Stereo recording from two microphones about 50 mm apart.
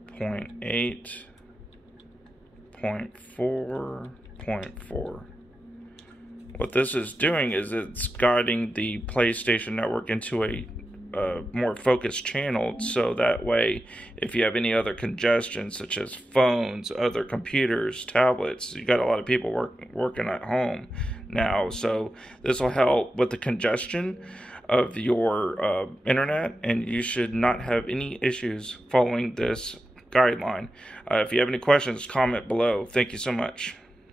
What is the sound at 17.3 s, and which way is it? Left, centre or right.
A man's voice, centre.